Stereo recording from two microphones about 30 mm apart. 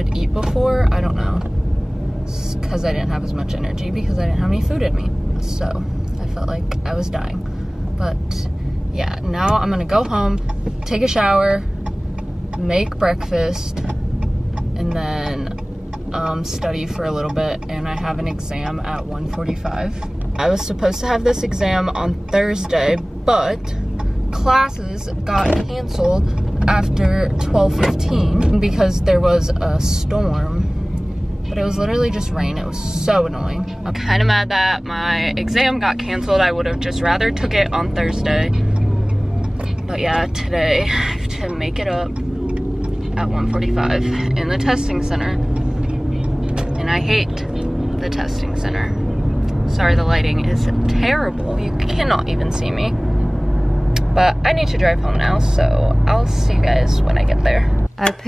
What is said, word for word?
I'd eat before, I don't know. It's because I didn't have as much energy because I didn't have any food in me. So I felt like I was dying. But yeah, now I'm gonna go home, take a shower, make breakfast, and then um, study for a little bit. And I have an exam at one forty-five. I was supposed to have this exam on Thursday, but classes got canceled after twelve fifteen because there was a storm. But it was literally just rain. It was so annoying. I'm kind of mad that my exam got canceled. I would have just rather took it on Thursday. But yeah, today I have to make it up at one forty-five in the testing center. And I hate the testing center. Sorry, the lighting is terrible. You cannot even see me. But I need to drive home now, so I'll see you guys when I get there. I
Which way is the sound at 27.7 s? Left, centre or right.
Centre.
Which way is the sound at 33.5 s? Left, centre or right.
Centre.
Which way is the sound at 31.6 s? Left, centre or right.
Centre.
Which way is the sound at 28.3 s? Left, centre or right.
Right.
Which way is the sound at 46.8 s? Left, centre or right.
Centre.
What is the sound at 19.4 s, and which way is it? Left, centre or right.
A woman's voice, right.